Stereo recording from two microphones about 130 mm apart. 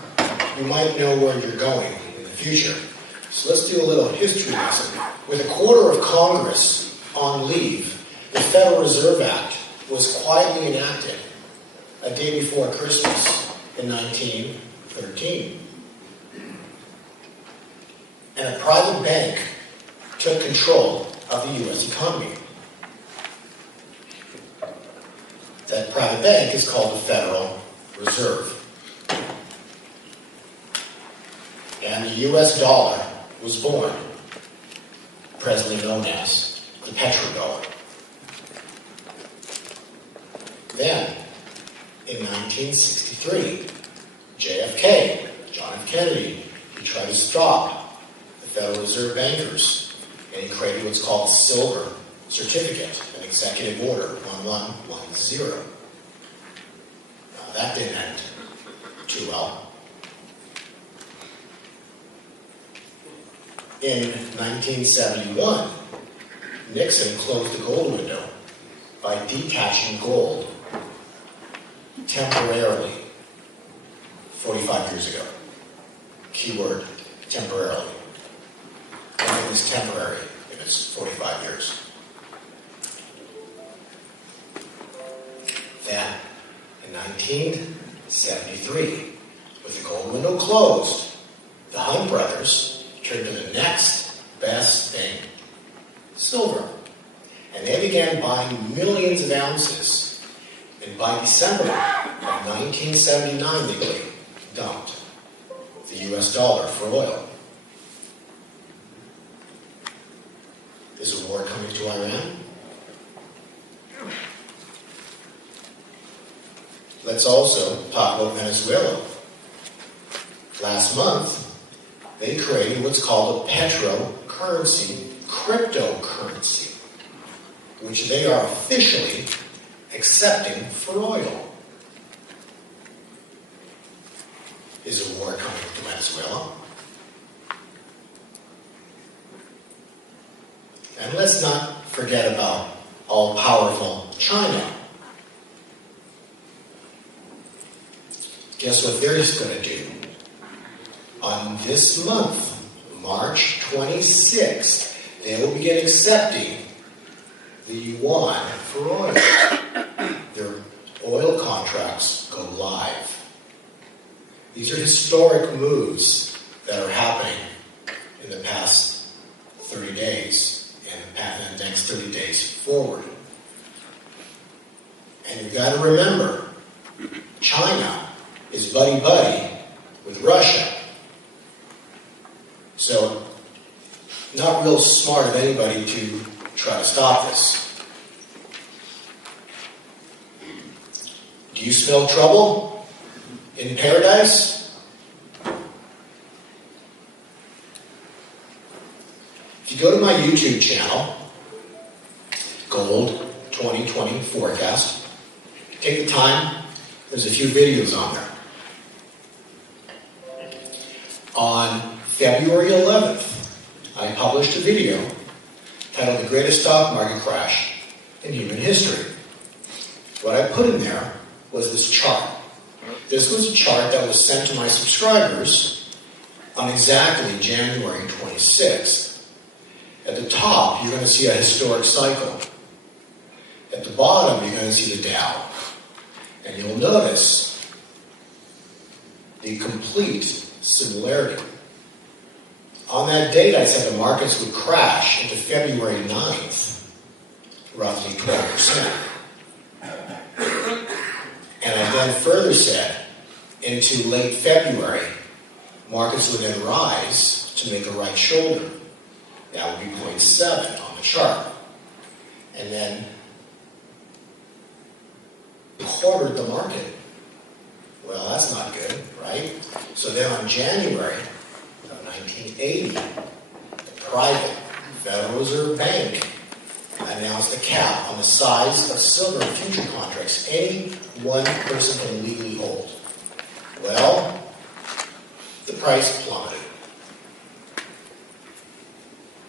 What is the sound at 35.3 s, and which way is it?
A man's voice, 15° left (ahead or behind).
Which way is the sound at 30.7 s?
15° left (ahead or behind).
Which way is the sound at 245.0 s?
15° left (ahead or behind).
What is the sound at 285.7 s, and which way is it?
A man's voice, 15° left (ahead or behind).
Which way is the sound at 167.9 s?
5° right (ahead or behind).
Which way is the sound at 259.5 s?
15° left (ahead or behind).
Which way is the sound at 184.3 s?
15° left (ahead or behind).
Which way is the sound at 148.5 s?
15° left (ahead or behind).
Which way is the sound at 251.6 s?
15° left (ahead or behind).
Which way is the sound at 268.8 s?
15° left (ahead or behind).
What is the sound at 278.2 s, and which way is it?
Speech, 15° left (ahead or behind).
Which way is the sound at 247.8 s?
15° left (ahead or behind).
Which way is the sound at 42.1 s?
15° left (ahead or behind).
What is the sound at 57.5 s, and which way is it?
A man's voice, 15° left (ahead or behind).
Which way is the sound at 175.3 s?
15° left (ahead or behind).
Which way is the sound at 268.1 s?
15° left (ahead or behind).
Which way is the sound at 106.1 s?
15° left (ahead or behind).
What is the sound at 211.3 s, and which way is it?
Speech, 15° left (ahead or behind).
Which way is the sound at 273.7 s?
15° left (ahead or behind).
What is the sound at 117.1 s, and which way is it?
A man's voice, 10° left (ahead or behind).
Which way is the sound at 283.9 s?
10° left (ahead or behind).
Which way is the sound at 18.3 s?
15° left (ahead or behind).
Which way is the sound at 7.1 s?
15° left (ahead or behind).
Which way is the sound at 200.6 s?
10° left (ahead or behind).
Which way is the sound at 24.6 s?
Centre (ahead or behind).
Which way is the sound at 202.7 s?
15° left (ahead or behind).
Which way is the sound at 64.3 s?
15° left (ahead or behind).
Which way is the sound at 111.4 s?
15° left (ahead or behind).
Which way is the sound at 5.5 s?
15° right (ahead or behind).